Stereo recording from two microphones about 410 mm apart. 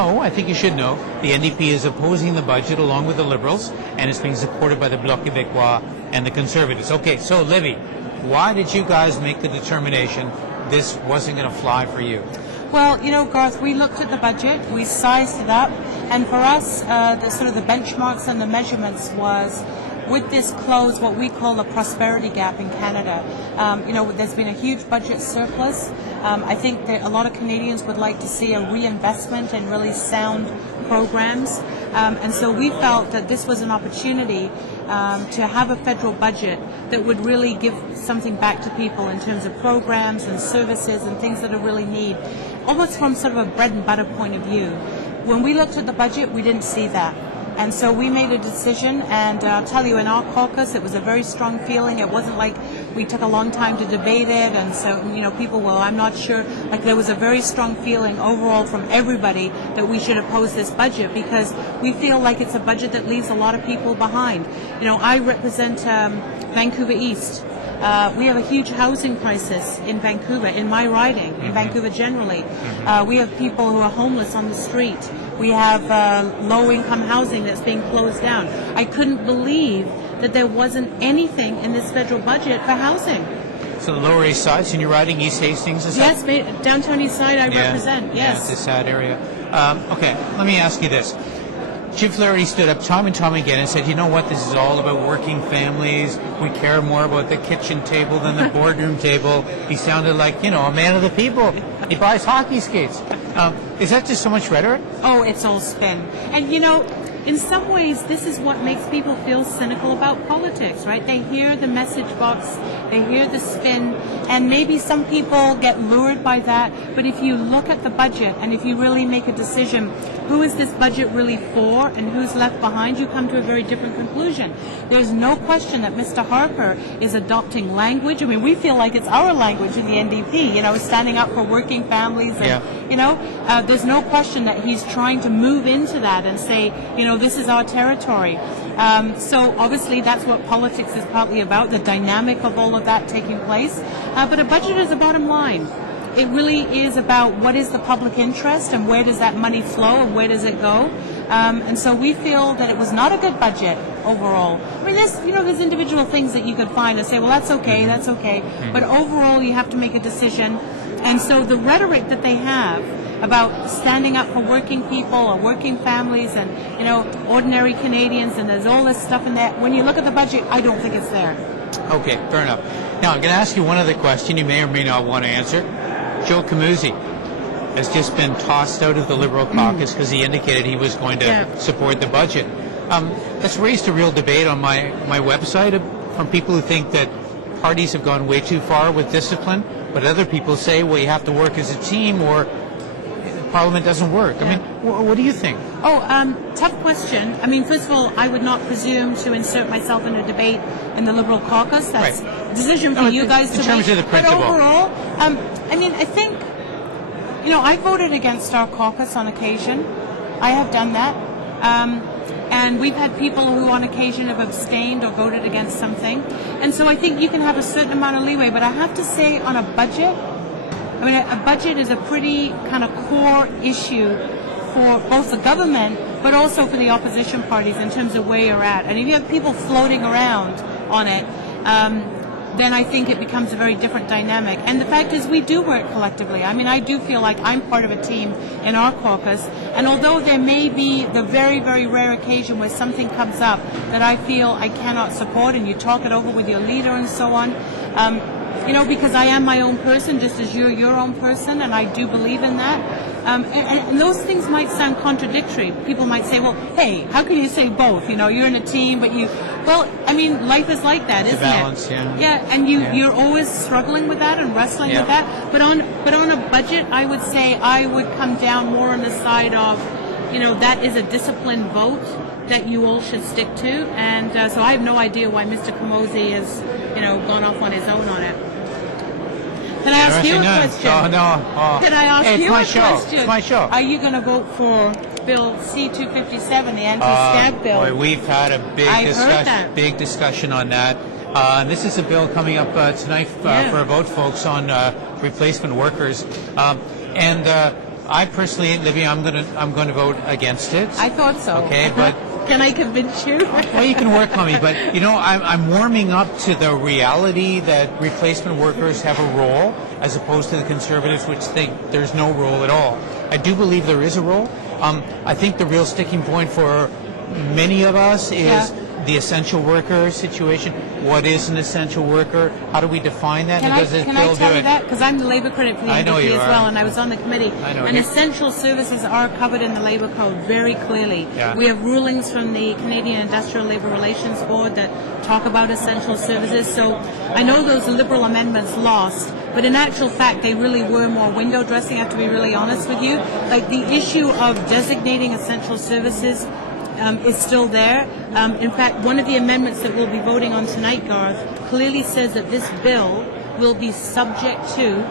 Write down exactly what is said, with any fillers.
Oh, I think you should know. The N D P is opposing the budget along with the Liberals, and it's being supported by the Bloc Québécois and the Conservatives. Okay, so Libby, why did you guys make the determination this wasn't going to fly for you? Well, you know, Garth, we looked at the budget, we sized it up, and for us, uh, the sort of the benchmarks and the measurements was, with this close what we call a prosperity gap in Canada. Um, you know, there's been a huge budget surplus. Um, I think that a lot of Canadians would like to see a reinvestment in really sound programs. Um, and so we felt that this was an opportunity um, to have a federal budget that would really give something back to people in terms of programs and services and things that are really need, almost from sort of a bread and butter point of view. When we looked at the budget, we didn't see that. And so we made a decision, and uh, I'll tell you, in our caucus, it was a very strong feeling. It wasn't like we took a long time to debate it, and so, you know, people, well, I'm not sure. Like, there was a very strong feeling overall from everybody that we should oppose this budget because we feel like it's a budget that leaves a lot of people behind. You know, I represent um, Vancouver East. Uh, we have a huge housing crisis in Vancouver, in my riding, in Vancouver generally. Uh, we have people who are homeless on the street. We have uh, low-income housing that's being closed down. I couldn't believe that there wasn't anything in this federal budget for housing. So the Lower East Side, so you're riding East Hastings? Is yes, that? Downtown East Side I yeah. represent, yes. Yeah, it's a sad area. Um, okay, let me ask you this. Jim Flaherty stood up time and time again and said, you know what, this is all about working families. We care more about the kitchen table than the boardroom table. He sounded like, you know, a man of the people. He buys hockey skates. Um, is that just so much rhetoric? Oh, it's all spin. And, you know, in some ways, this is what makes people feel cynical about politics, right? They hear the message box, they hear the spin, and maybe some people get lured by that. But if you look at the budget and if you really make a decision, who is this budget really for and who's left behind, you come to a very different conclusion. There's no question that Mister Harper is adopting language. I mean, we feel like it's our language in the N D P, you know, standing up for working families. And, yeah. you know, uh, there's no question that he's trying to move into that and say, you know, this is our territory. Um, so obviously that's what politics is partly about, the dynamic of all of that taking place. Uh, but a budget is a bottom line. It really is about what is the public interest and where does that money flow and where does it go. Um, and so we feel that it was not a good budget overall. I mean, there's, you know, there's individual things that you could find and say, well, that's okay, that's okay. Mm-hmm. But overall, you have to make a decision. And so the rhetoric that they have about standing up for working people or working families and, you know, ordinary Canadians, and there's all this stuff in there. When you look at the budget, I don't think it's there. Okay, fair enough. Now, I'm going to ask you one other question you may or may not want to answer. Joe Camuzzi has just been tossed out of the Liberal caucus because he indicated he was going to yeah. support the budget. Um, that's raised a real debate on my, my website from people who think that Parties have gone way too far with discipline, but other people say, well, you have to work as a team or Parliament doesn't work. Yeah. I mean, wh what do you think? Oh, um, tough question. I mean, first of all, I would not presume to insert myself in a debate in the Liberal caucus. That's right. a decision for no, you guys to make. In terms of the principle. But overall, um, I mean, I think, you know, I voted against our caucus on occasion. I have done that. Um, and we've had people who on occasion have abstained or voted against something. And so I think you can have a certain amount of leeway. But I have to say, on a budget, I mean, a budget is a pretty kind of core issue for both the government, but also for the opposition parties in terms of where you're at. And if you have people floating around on it, um, then I think it becomes a very different dynamic. And the fact is we do work collectively. I mean, I do feel like I'm part of a team in our caucus. And although there may be the very, very rare occasion where something comes up that I feel I cannot support, and you talk it over with your leader and so on, um, you know, because I am my own person, just as you're your own person, and I do believe in that. Um, and, and those things might sound contradictory. People might say, well, hey, how can you say both? You know, you're in a team, but you... Well, I mean, life is like that, isn't it? Balance, yeah. Yeah, and you, yeah. you're always struggling with that and wrestling yeah. with that. But on, but on a budget, I would say I would come down more on the side of, you know, that is a disciplined vote that you all should stick to. And uh, so I have no idea why Mister Kamosi has, you know, gone off on his own on it. Can I ask you a question? No, no. Oh. Can I ask hey, you a show. question? It's my show. Are you going to vote for Bill C two fifty-seven, the anti-stab uh, bill? Boy, we've had a big I discussion, big discussion on that. Uh, this is a bill coming up uh, tonight uh, yeah. for a vote, folks, on uh, replacement workers. Um, and uh, I personally, Libby, I'm going to I'm going to vote against it. I thought so. Okay, but. Can I convince you? Well, you can work on me, but, you know, I'm, I'm warming up to the reality that replacement workers have a role, as opposed to the Conservatives, which think there's no role at all. I do believe there is a role. Um, I think the real sticking point for many of us is yeah. the essential worker situation. What is an essential worker? How do we define that? Can and I, does this can bill I tell do you it? that? Because I'm the Labour critic for the N D P as are. well, and I was on the committee. I know and you. essential services are covered in the Labour Code very clearly. Yeah. We have rulings from the Canadian Industrial Labour Relations Board that talk about essential services. So I know those Liberal amendments lost, but in actual fact, they really were more window dressing. I have to be really honest with you. Like the issue of designating essential services Um, is still there. Um, in fact, one of the amendments that we'll be voting on tonight, Garth, clearly says that this bill will be subject to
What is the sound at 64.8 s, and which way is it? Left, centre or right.
Speech, left.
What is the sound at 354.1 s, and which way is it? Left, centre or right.
Speech, left.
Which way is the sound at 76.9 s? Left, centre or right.
Left.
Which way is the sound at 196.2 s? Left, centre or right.
Left.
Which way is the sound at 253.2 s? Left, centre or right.
Left.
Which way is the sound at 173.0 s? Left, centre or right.
Right.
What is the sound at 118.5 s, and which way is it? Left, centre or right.
A woman's voice, left.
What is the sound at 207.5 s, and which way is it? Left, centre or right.
A woman's voice, left.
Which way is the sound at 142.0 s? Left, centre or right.
Left.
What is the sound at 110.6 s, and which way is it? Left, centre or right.
A woman's voice, left.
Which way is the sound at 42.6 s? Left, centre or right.
Left.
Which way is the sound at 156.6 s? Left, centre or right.
Left.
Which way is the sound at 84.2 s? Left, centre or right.
Right.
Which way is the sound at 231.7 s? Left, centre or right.
Left.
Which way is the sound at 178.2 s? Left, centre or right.
Right.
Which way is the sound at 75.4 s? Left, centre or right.
Left.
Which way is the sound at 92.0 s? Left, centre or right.
Right.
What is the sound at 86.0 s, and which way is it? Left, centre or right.
A woman's voice, left.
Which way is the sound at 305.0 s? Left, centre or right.
Right.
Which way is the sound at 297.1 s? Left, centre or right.
Right.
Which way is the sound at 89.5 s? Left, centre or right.
Right.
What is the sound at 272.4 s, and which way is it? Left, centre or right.
A woman's voice, left.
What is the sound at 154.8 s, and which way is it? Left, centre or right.
A woman's voice, left.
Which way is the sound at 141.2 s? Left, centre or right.
Left.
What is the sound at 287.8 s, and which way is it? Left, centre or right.
A man's voice, right.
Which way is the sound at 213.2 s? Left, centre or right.
Left.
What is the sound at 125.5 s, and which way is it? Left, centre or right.
A woman's voice, left.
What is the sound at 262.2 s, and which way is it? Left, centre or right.
A woman's voice, left.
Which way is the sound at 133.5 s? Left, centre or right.
Left.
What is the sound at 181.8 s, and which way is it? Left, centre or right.
Speech, right.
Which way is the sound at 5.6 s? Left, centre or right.
Right.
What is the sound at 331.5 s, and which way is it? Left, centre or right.
Speech, left.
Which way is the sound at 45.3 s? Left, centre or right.
Left.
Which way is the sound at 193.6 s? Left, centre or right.
Right.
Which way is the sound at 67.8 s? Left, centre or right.
Left.